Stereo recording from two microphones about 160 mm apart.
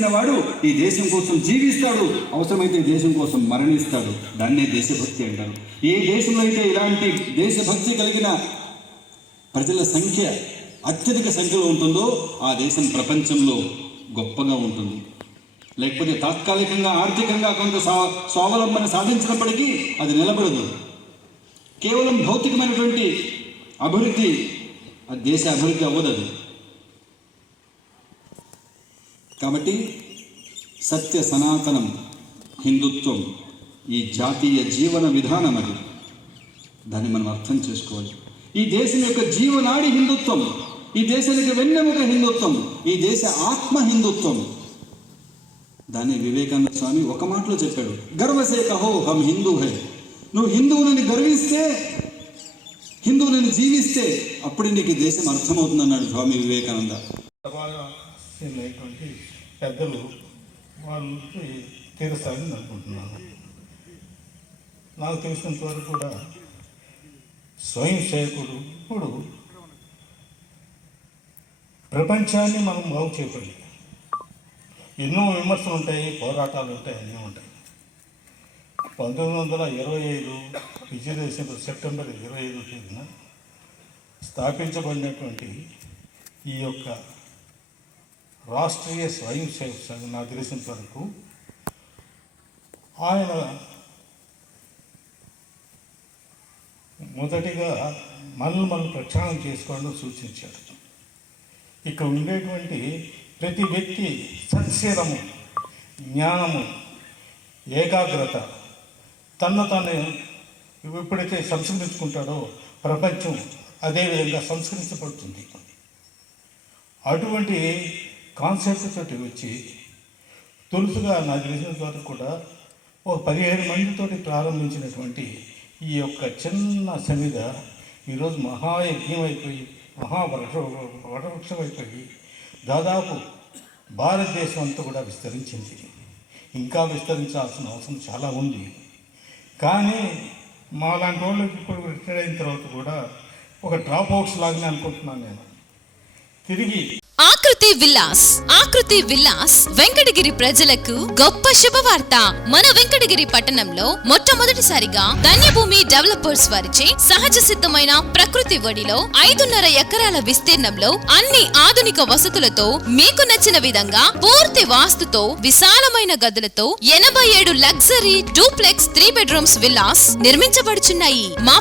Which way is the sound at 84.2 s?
25° left (ahead or behind).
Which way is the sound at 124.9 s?
25° left (ahead or behind).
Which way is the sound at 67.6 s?
25° left (ahead or behind).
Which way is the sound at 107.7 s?
25° left (ahead or behind).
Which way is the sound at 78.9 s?
25° left (ahead or behind).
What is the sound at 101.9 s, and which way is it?
A man's voice, 25° left (ahead or behind).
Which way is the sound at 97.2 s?
25° left (ahead or behind).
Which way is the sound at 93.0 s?
25° left (ahead or behind).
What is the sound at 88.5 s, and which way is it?
A man's voice, 25° left (ahead or behind).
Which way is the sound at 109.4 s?
25° left (ahead or behind).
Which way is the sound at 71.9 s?
25° left (ahead or behind).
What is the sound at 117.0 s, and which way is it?
A man's voice, 25° left (ahead or behind).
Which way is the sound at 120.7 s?
25° left (ahead or behind).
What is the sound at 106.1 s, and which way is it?
A man's voice, 25° left (ahead or behind).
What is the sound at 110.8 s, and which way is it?
A man's voice, 25° left (ahead or behind).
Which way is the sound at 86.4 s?
25° left (ahead or behind).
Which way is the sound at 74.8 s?
25° left (ahead or behind).